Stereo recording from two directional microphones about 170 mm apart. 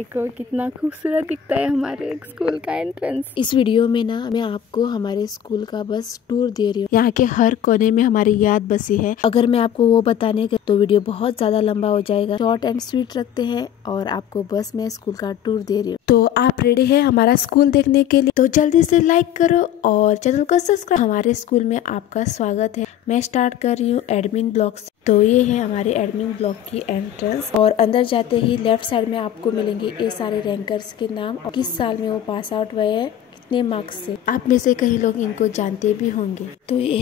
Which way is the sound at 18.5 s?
45° left (ahead or behind).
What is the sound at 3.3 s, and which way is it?
Speech, 30° left (ahead or behind).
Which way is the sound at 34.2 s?
50° left (ahead or behind).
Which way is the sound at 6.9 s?
55° left (ahead or behind).